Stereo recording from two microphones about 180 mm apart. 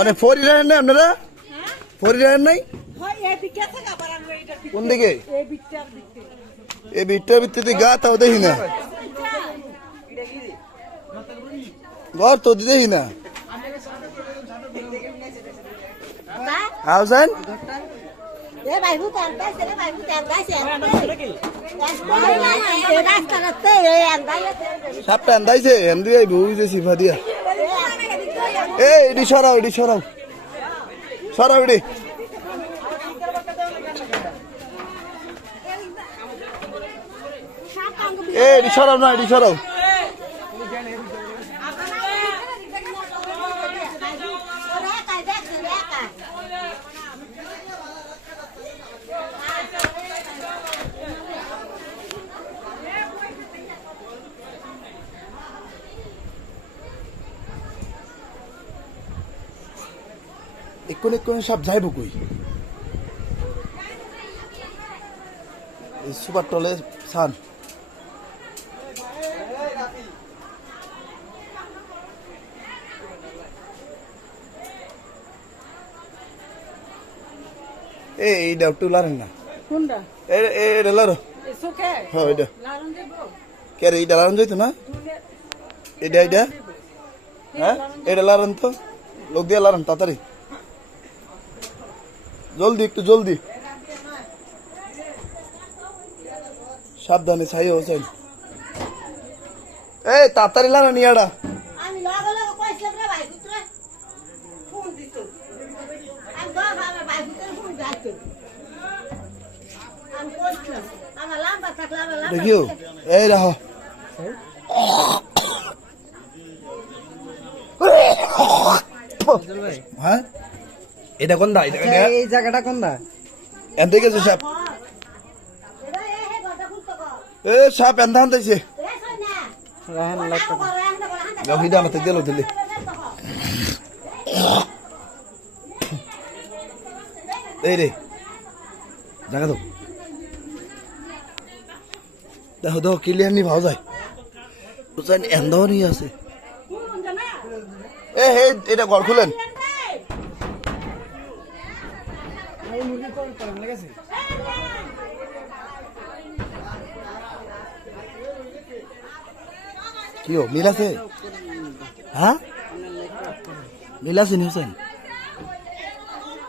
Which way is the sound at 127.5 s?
40° left (ahead or behind).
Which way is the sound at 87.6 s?
30° left (ahead or behind).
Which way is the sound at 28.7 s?
40° left (ahead or behind).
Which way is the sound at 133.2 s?
65° left (ahead or behind).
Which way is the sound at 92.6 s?
35° left (ahead or behind).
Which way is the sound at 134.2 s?
45° left (ahead or behind).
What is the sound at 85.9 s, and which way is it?
A man's voice, 40° left (ahead or behind).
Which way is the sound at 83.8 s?
40° left (ahead or behind).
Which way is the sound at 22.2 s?
30° left (ahead or behind).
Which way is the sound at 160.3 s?
30° left (ahead or behind).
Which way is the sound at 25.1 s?
35° left (ahead or behind).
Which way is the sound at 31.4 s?
40° left (ahead or behind).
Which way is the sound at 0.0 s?
55° left (ahead or behind).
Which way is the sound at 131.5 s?
55° left (ahead or behind).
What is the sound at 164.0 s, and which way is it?
A man's voice, 25° left (ahead or behind).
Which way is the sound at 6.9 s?
40° left (ahead or behind).